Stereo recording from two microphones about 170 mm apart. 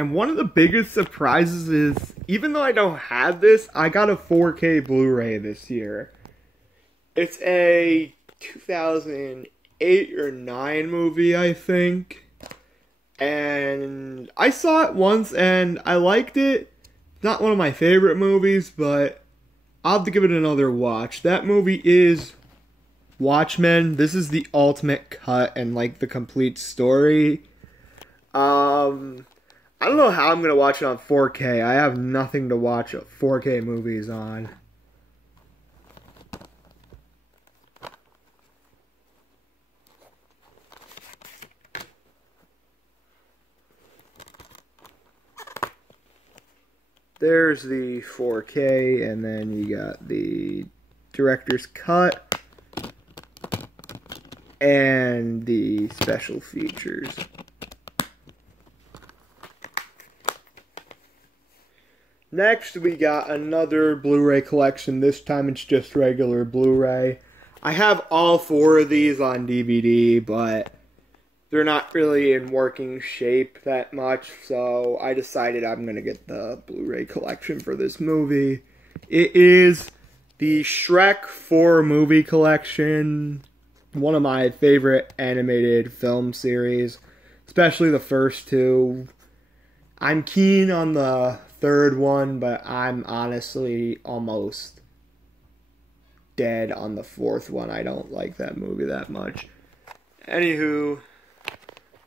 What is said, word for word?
And one of the biggest surprises is, even though I don't have this, I got a four K Blu-ray this year. It's a two thousand eight or nine movie, I think. And I saw it once and I liked it. Not one of my favorite movies, but I'll have to give it another watch. That movie is Watchmen. This is the ultimate cut and like the complete story. Um... I don't know how I'm going to watch it on four K. I have nothing to watch four K movies on. There's the four K, and then you got the director's cut and the special features. Next, we got another Blu-ray collection. This time it's just regular Blu-ray. I have all four of these on D V D, but they're not really in working shape that much, so I decided I'm going to get the Blu-ray collection for this movie. It is the Shrek four movie collection, one of my favorite animated film series, especially the first two. I'm keen on the third one, but I'm honestly almost dead on the fourth one. I don't like that movie that much. Anywho,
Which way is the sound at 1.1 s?
Centre (ahead or behind).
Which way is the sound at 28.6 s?
10° left (ahead or behind).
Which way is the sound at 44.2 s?
35° left (ahead or behind).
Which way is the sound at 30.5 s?
25° left (ahead or behind).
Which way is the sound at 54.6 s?
10° left (ahead or behind).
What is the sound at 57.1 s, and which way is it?
Crumpling, 25° left (ahead or behind).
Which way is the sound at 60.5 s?
45° left (ahead or behind).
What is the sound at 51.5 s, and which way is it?
Speech, 20° left (ahead or behind).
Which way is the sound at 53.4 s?
10° left (ahead or behind).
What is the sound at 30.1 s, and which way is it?
Speech, 10° left (ahead or behind).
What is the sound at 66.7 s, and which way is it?
Speech, 15° left (ahead or behind).